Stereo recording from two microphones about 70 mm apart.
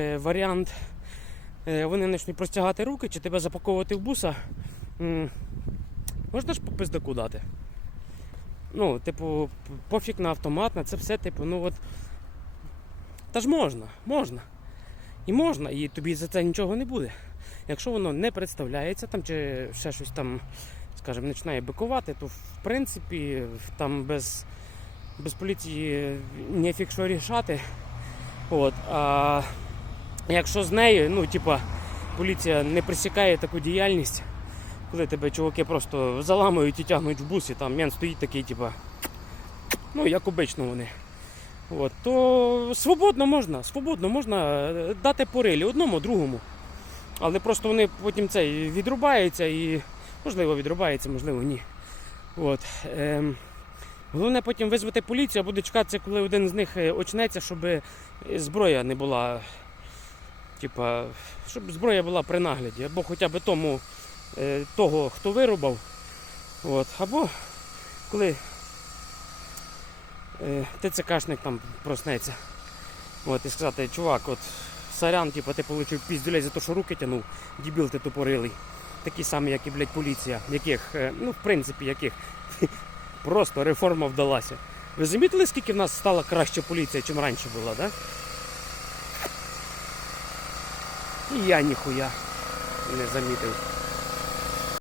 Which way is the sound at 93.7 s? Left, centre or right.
Left.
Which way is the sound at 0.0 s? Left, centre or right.
Centre.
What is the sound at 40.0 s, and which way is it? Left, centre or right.
Speech, centre.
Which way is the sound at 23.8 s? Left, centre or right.
Left.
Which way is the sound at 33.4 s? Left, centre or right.
Left.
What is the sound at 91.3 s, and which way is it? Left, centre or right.
Speech, left.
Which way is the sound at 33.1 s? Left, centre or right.
Centre.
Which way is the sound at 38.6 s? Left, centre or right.
Left.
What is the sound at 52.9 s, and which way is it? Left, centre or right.
Speech, left.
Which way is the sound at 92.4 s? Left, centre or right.
Left.